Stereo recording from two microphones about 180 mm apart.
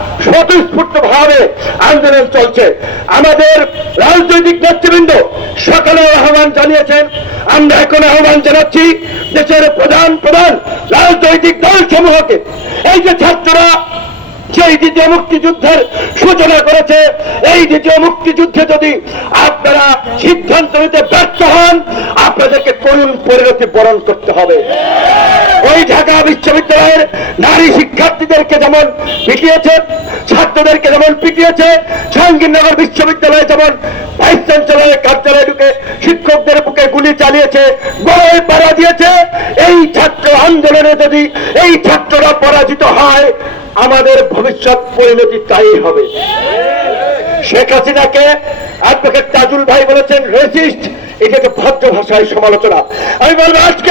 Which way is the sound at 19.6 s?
55° right (ahead or behind).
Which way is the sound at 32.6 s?
45° right (ahead or behind).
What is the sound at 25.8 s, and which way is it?
Speech, 50° right (ahead or behind).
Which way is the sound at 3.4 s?
50° right (ahead or behind).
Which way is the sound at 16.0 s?
45° right (ahead or behind).